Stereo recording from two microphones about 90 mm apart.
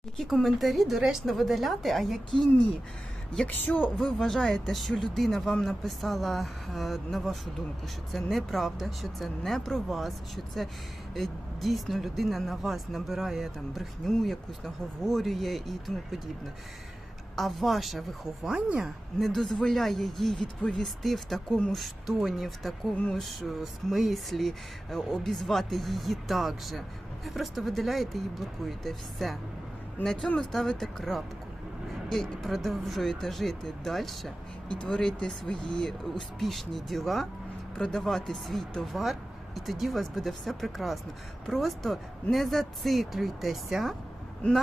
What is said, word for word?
Які коментарі доречно видаляти, а які ні. Якщо ви вважаєте, що людина вам написала, на вашу думку, що це неправда, що це не про вас, що це дійсно людина на вас набирає там брехню якусь, наговорює і тому подібне, а ваше виховання не дозволяє їй відповісти в такому ж тоні, в такому ж смислі, обізвати її так же, ви просто видаляєте і блокуєте все. На цьому ставите крапку. І продовжуєте жити далі і творити свої успішні діла, продавати свій товар, і тоді у вас буде все прекрасно. Просто не зациклюйтеся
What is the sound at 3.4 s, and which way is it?
Speech, 15° left (ahead or behind).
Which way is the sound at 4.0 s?
5° left (ahead or behind).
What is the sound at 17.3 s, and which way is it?
Speech, centre (ahead or behind).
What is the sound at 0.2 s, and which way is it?
Speech, centre (ahead or behind).